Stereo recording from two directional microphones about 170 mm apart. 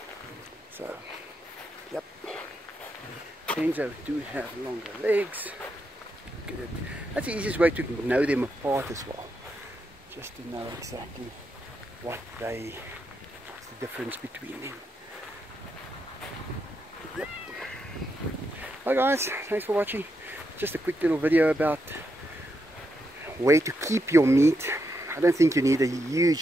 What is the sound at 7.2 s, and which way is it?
Speech, 10° right (ahead or behind).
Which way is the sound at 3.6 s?
10° right (ahead or behind).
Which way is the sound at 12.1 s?
15° right (ahead or behind).